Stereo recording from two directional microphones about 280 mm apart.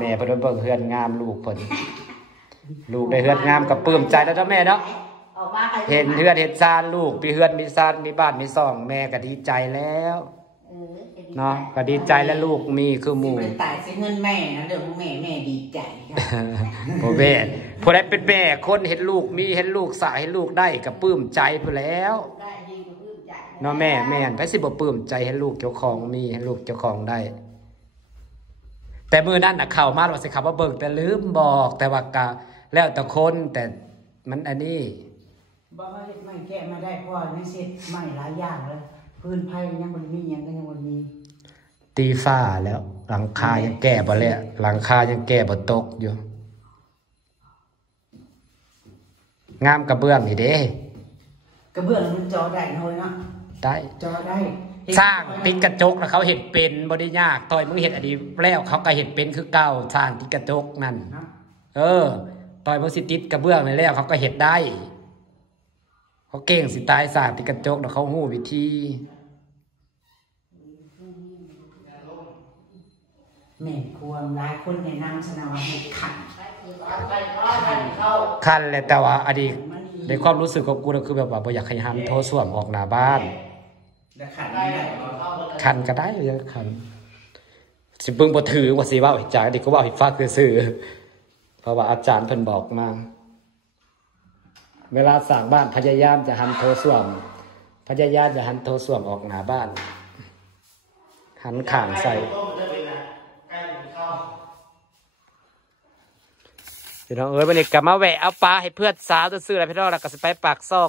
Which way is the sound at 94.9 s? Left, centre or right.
Right.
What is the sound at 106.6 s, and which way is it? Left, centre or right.
Speech, centre.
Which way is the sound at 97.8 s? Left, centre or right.
Right.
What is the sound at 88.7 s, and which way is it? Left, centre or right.
A man's voice, centre.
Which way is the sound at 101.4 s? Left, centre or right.
Centre.